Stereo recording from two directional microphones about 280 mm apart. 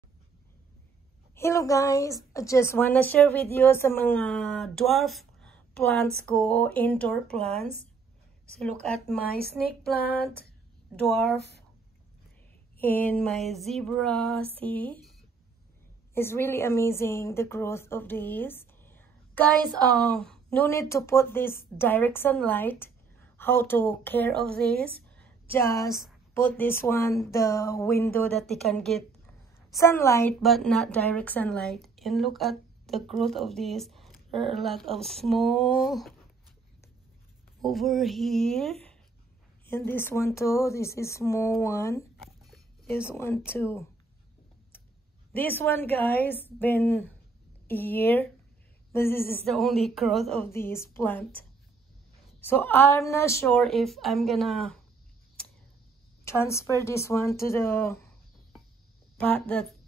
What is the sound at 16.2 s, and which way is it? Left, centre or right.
A woman's voice, centre.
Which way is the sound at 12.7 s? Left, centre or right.
Centre.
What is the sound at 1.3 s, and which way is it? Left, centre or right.
A woman's voice, centre.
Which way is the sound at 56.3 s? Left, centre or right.
Centre.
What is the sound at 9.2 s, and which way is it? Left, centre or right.
Speech, left.